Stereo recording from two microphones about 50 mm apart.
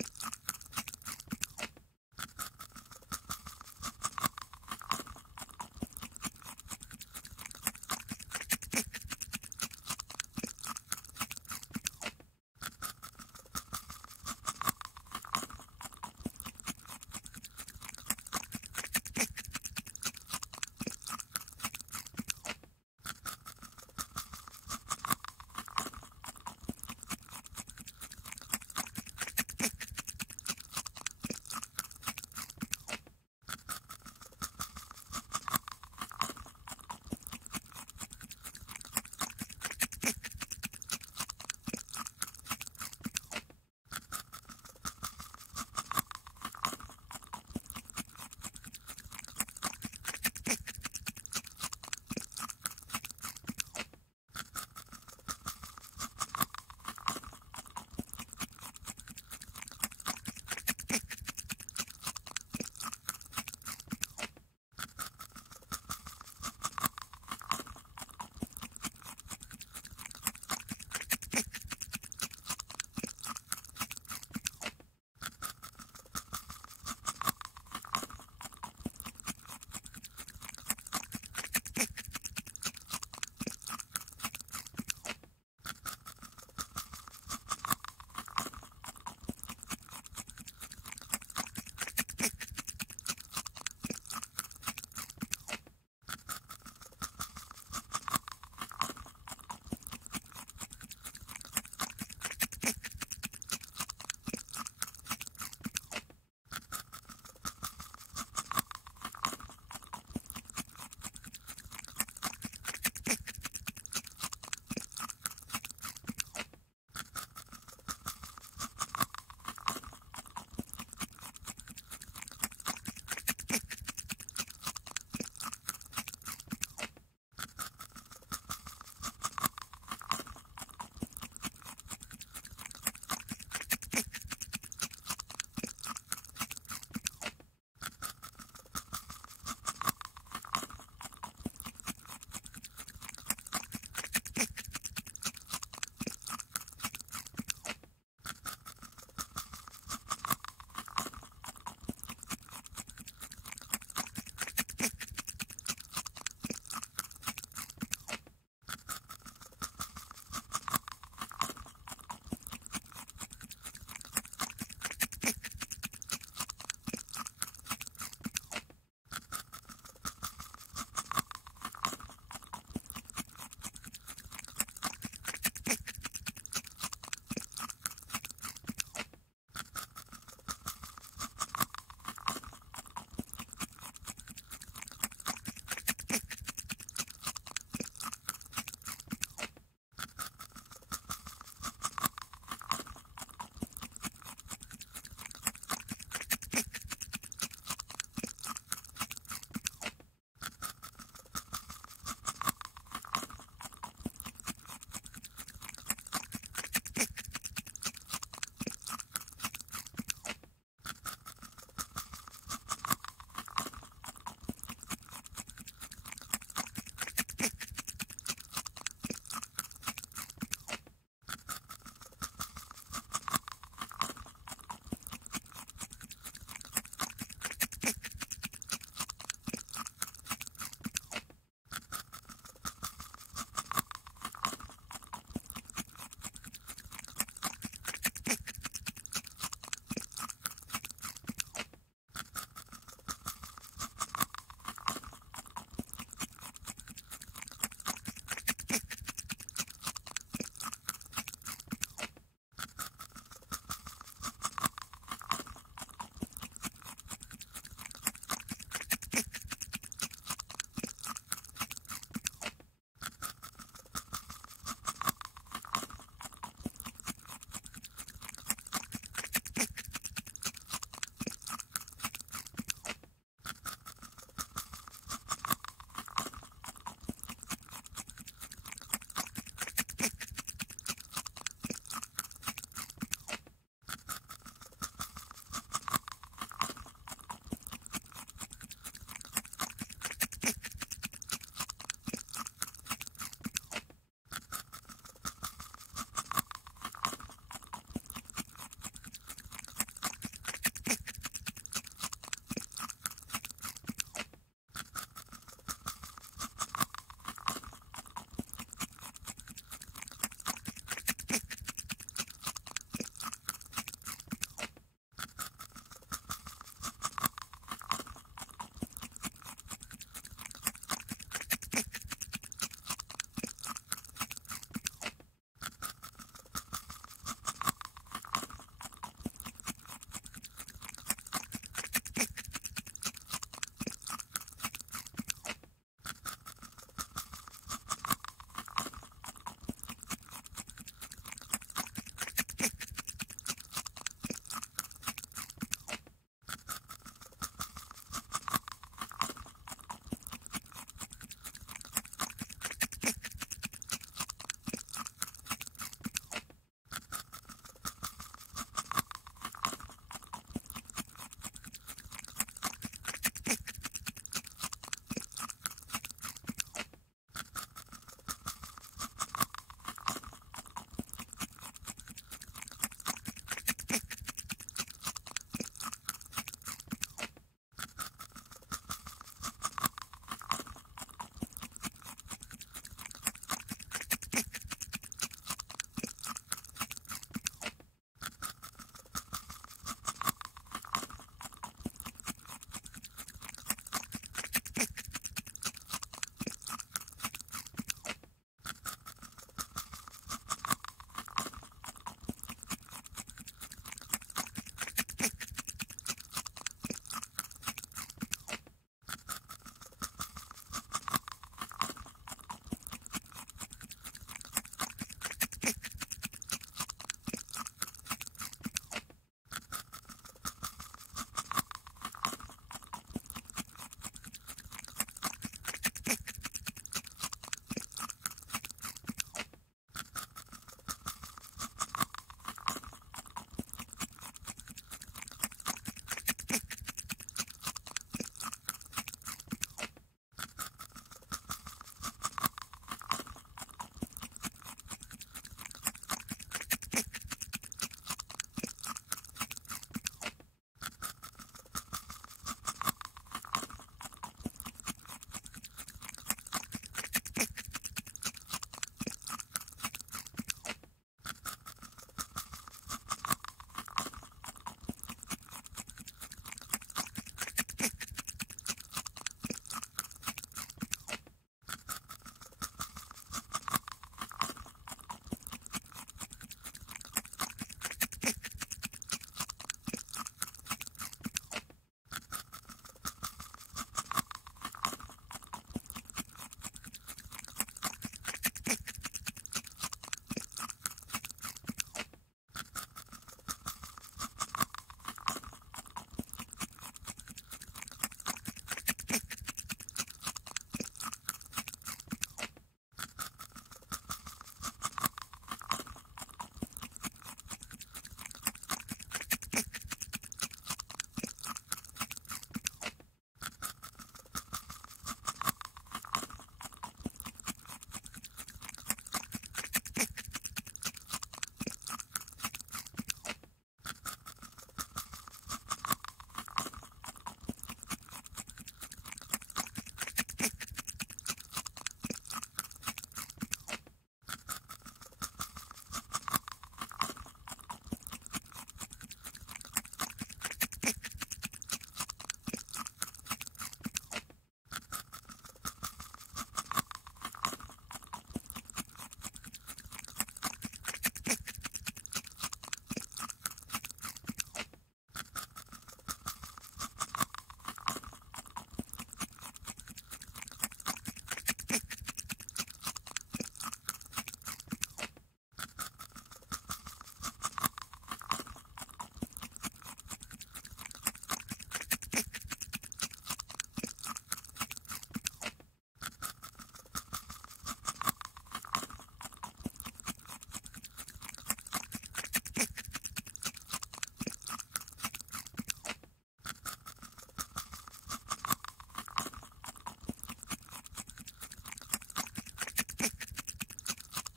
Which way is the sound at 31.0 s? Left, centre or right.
Centre.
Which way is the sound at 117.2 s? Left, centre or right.
Centre.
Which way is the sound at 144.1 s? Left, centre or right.
Centre.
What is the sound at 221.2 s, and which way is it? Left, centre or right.
Scissors, left.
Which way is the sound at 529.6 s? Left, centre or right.
Left.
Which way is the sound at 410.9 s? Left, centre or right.
Centre.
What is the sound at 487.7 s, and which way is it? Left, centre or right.
Crunch, left.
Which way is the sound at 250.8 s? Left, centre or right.
Left.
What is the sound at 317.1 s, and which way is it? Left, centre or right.
Patter, left.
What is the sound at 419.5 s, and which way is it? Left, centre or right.
Patter, centre.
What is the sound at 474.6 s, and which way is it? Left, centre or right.
Crunch, left.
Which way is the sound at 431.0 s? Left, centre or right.
Centre.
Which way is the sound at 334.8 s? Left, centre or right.
Centre.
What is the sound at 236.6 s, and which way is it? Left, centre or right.
Chewing, centre.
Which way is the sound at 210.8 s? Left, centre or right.
Left.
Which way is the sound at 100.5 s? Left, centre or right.
Left.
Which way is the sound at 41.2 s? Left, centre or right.
Centre.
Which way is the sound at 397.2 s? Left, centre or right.
Centre.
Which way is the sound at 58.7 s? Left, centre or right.
Left.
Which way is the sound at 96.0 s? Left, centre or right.
Left.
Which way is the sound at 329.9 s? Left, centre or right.
Left.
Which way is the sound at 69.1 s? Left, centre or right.
Left.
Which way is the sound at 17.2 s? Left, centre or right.
Centre.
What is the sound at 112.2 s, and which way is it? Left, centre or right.
Scissors, left.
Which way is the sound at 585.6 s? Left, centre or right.
Centre.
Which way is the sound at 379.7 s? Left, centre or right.
Left.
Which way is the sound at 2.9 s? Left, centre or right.
Centre.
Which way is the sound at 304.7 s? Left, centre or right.
Left.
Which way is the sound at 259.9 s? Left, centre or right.
Left.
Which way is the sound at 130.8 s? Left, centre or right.
Left.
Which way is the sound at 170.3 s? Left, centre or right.
Centre.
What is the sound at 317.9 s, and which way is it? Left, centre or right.
Horse, left.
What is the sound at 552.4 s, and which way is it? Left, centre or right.
Chewing, centre.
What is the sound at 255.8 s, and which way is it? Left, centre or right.
Horse, left.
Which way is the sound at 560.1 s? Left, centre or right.
Centre.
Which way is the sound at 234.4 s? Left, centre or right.
Left.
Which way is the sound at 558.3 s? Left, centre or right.
Left.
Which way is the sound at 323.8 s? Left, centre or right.
Left.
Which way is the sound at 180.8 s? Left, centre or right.
Centre.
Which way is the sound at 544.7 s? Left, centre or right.
Left.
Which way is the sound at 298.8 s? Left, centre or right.
Left.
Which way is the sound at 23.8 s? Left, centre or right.
Centre.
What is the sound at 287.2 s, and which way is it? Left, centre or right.
Chewing, left.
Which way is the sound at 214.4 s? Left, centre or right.
Left.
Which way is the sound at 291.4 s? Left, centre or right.
Left.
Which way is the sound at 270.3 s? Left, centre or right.
Left.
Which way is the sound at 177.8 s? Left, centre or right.
Left.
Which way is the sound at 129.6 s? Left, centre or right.
Left.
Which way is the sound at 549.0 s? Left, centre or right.
Left.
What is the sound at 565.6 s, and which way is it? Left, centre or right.
Scissors, left.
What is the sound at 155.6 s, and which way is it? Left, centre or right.
Chewing, left.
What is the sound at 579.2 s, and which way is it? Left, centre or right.
Chewing, left.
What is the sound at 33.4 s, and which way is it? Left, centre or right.
Scissors, left.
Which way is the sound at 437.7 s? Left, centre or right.
Left.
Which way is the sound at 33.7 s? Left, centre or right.
Centre.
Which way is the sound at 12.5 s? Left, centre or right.
Left.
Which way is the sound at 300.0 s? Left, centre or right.
Left.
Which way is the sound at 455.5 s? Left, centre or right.
Centre.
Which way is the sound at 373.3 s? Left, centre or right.
Left.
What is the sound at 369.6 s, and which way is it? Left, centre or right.
Crunch, left.